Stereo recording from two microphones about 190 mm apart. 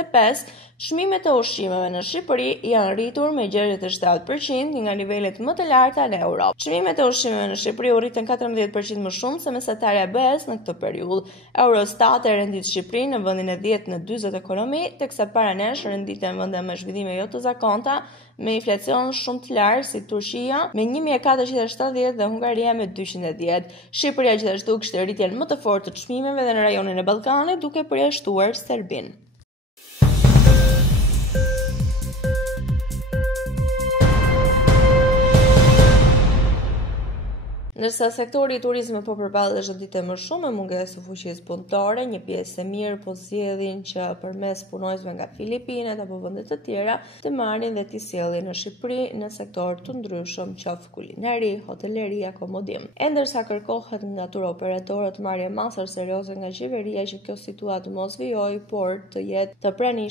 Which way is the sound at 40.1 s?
30° left (ahead or behind).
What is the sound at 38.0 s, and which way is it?
Speech, 35° left (ahead or behind).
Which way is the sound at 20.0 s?
30° left (ahead or behind).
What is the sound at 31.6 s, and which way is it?
Music, centre (ahead or behind).